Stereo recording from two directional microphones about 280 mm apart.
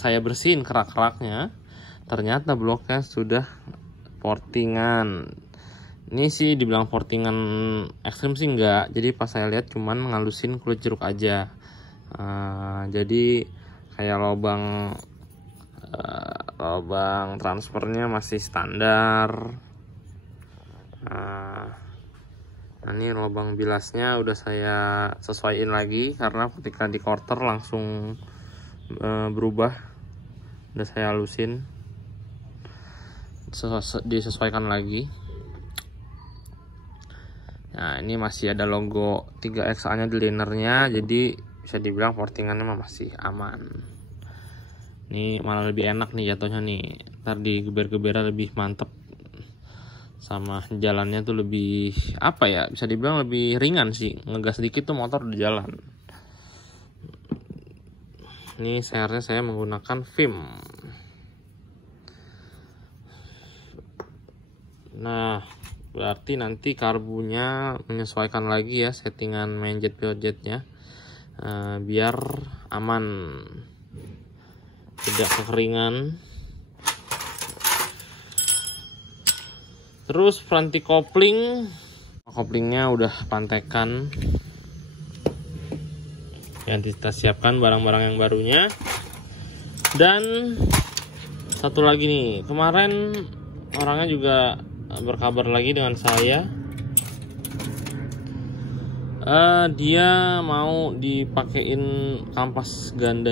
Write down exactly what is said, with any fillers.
saya bersihin kerak-keraknya, ternyata bloknya sudah portingan. Ini sih dibilang portingan ekstrim sih enggak, jadi pas saya lihat cuman ngalusin kulit jeruk aja. Uh, jadi kayak lubang uh, lubang transfernya masih standar. Uh, nah ini lubang bilasnya udah saya sesuaiin lagi karena ketika di quarter langsung uh, berubah. Udah saya halusin, disesuaikan lagi. Nah ini masih ada logo tiga X A nya di linernya, jadi bisa dibilang portingannya masih aman. Ini malah lebih enak nih jatuhnya nih, ntar digeber-geber lebih mantep, sama jalannya tuh lebih apa ya, bisa dibilang lebih ringan sih, ngegas dikit tuh motor udah jalan. Ini sernya saya menggunakan Vim. Nah berarti nanti karbunya menyesuaikan lagi ya settingan main jet pilot jetnya, uh, biar aman, tidak kekeringan. Terus anti kopling, koplingnya udah pantekan, yang kita siapkan barang-barang yang barunya. Dan satu lagi nih, kemarin orangnya juga berkabar lagi dengan saya, uh, dia mau dipakein kampas ganda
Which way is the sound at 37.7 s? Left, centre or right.
Centre.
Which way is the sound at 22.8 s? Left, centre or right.
Centre.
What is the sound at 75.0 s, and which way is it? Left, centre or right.
Speech, left.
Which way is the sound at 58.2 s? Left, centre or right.
Left.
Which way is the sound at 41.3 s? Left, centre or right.
Centre.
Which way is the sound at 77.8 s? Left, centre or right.
Centre.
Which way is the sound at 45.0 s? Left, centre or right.
Left.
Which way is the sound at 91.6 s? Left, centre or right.
Left.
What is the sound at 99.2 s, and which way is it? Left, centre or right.
Speech, left.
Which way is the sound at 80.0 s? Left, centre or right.
Left.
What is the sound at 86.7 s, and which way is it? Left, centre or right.
Speech, left.